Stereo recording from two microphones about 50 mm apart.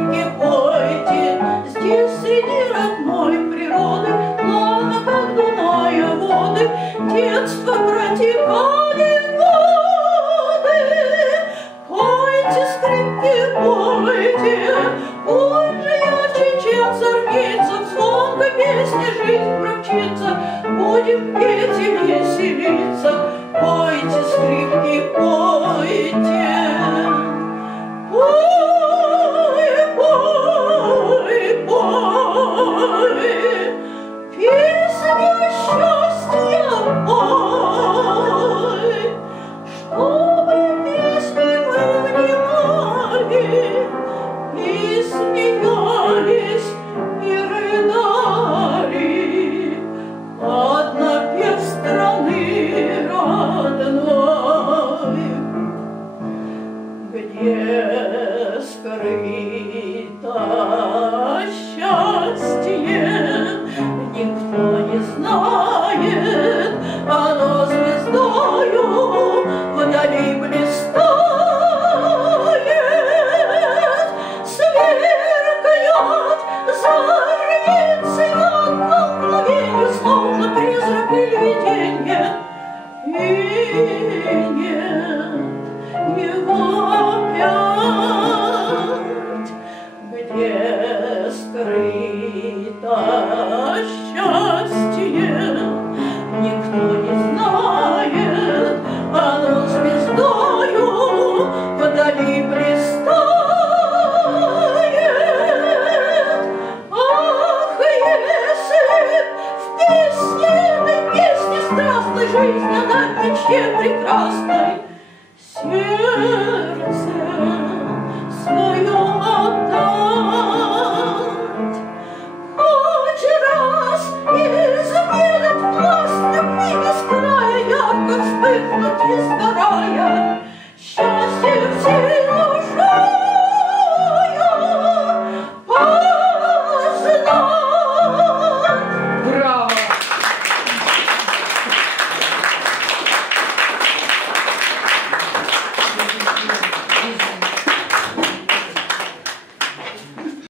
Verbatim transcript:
Не пойте здесь среди родной природы, плавно как Дуная воды, детство протекали годы. Пойте, скрипки, пойте, пусть же ярче, чем зорница, звонко песни жизнь промчится, будем петь и веселиться. Пойте, скрипки, пойте. Пой, пой, пой, песню счастья пой, чтобы песни мы внимали и смеялись, и рыдали от напев страны родной, где скрыто счастье, никто не знает, оно звездою вдали блистает, сверкает зорницы ярко мгновенье, словно призрак или виденье, и нет его опять, где скрыто счастье, никто не знает, оно звездою вдали блистает. Ах, если в песне этой, песне страстной, жизнь отдать мечте прекрасной, сердце свое отдать, хоть раз изведать власть любви без края, ярко вспыхнуть и сгорая, счастье всей душою познать. Браво!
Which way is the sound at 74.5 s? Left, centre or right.
Centre.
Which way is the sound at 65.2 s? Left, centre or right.
Centre.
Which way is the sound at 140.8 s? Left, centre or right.
Right.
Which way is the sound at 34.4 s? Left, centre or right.
Centre.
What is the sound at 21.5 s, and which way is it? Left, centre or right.
Music, centre.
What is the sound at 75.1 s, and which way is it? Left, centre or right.
Opera, centre.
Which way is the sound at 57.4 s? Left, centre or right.
Centre.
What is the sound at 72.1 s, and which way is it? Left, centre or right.
Opera, centre.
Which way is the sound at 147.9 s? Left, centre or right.
Right.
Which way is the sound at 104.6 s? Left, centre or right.
Centre.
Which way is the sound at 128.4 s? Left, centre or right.
Centre.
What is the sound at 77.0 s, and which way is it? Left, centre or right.
Music, centre.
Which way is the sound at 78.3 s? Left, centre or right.
Centre.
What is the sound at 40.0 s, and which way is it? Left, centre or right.
Music, centre.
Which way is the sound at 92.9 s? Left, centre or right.
Centre.